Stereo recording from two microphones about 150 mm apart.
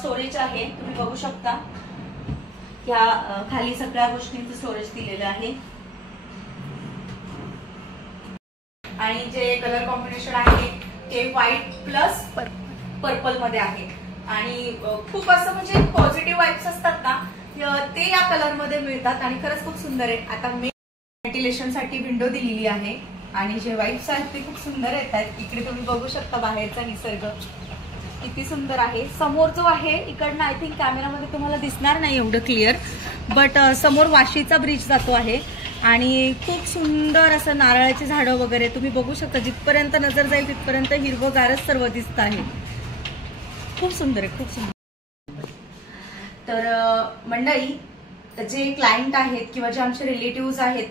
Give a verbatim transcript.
Storage आहे, तुम्ही बघू शकता ह्या खाली सगळ्या गोष्टींचं स्टोरेज दिलेलं आहे आणि जे कलर कॉम्बिनेशन आहे ते व्हाईट प्लस पर्पल मध्ये आहे आणि खूप असं म्हणजे पॉझिटिव्ह वाइब्स असतात ना ते या कलर मध्ये मिळतात आणि खरंच खूप सुंदर आहे। आता मी व्हेंटिलेशन साठी विंडो दिलेली आहे आणि जे वाइब्स आहेत ते खूप सुंदर येतात। इकडे तुम्ही बघू शकता बाहेरचा निसर्ग किती सुंदर आहे। समोर जो आहे इकडनं आय थिंक कॅमेरामध्ये तुम्हाला दिसणार नाही एवढं क्लिअर, बट समोर वाशीचा ब्रिज जातो आहे आणि खूप सुंदर असं नारळाची झाडं वगैरे तुम्ही बघू शकता। जिथपर्यंत नजर जाईल तिथपर्यंत हिरवगारच सर्व दिसत आहे। खूप सुंदर आहे, खूप सुंदर। तर मंडळी जे क्लायंट आहेत किंवा जे आमचे रिलेटिव्ह आहेत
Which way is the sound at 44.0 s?
90° left.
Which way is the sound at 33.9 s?
90° left.